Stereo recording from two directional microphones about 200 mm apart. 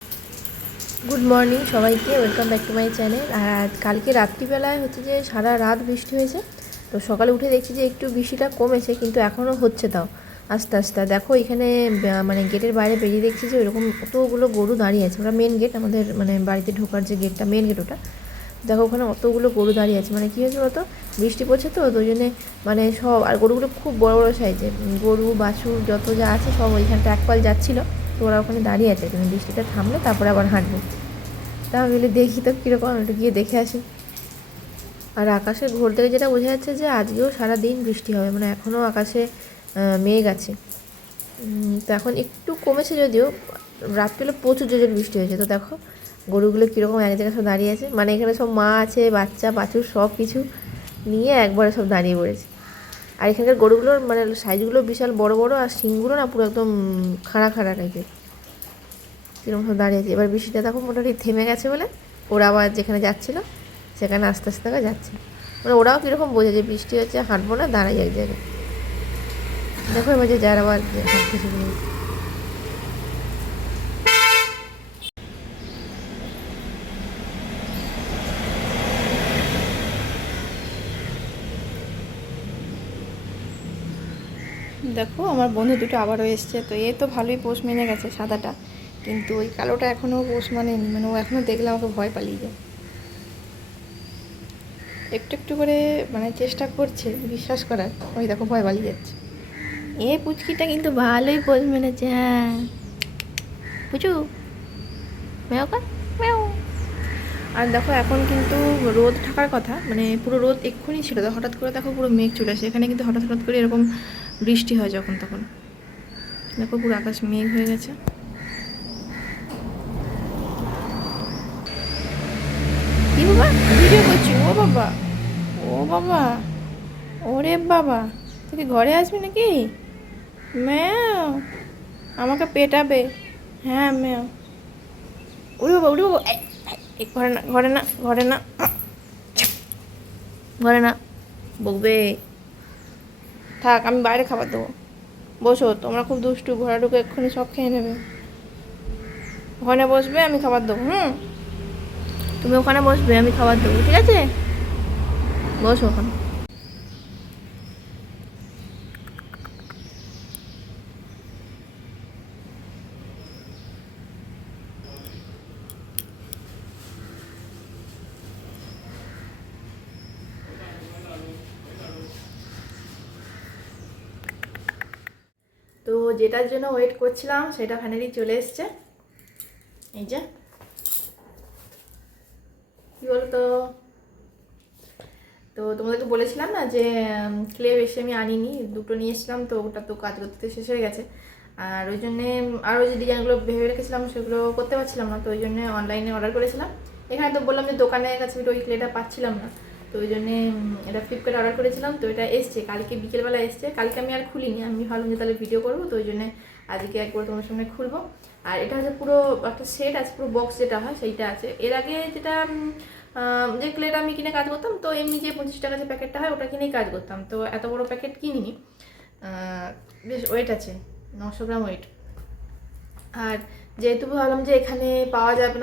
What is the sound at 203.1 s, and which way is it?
A woman's voice, 10° left (ahead or behind).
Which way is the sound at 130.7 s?
10° right (ahead or behind).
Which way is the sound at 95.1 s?
Centre (ahead or behind).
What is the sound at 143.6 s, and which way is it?
Speech, 5° right (ahead or behind).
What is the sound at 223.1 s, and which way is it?
A woman's voice, 5° left (ahead or behind).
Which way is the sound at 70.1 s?
20° left (ahead or behind).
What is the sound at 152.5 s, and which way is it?
Speech, 10° right (ahead or behind).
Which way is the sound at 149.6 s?
5° right (ahead or behind).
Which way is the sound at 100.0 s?
5° right (ahead or behind).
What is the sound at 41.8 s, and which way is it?
A woman's voice, 15° left (ahead or behind).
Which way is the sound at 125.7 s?
5° right (ahead or behind).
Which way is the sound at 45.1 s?
20° left (ahead or behind).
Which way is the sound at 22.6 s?
15° left (ahead or behind).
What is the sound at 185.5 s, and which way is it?
A woman's voice, 10° left (ahead or behind).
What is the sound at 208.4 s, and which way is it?
A woman's voice, 10° left (ahead or behind).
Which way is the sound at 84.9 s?
10° right (ahead or behind).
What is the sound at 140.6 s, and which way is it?
Speech, 5° right (ahead or behind).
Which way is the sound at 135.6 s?
15° right (ahead or behind).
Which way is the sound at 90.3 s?
Centre (ahead or behind).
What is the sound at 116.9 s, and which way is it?
Speech, centre (ahead or behind).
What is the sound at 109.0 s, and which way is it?
Speech, 10° right (ahead or behind).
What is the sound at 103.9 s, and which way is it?
Speech, centre (ahead or behind).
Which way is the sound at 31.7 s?
15° left (ahead or behind).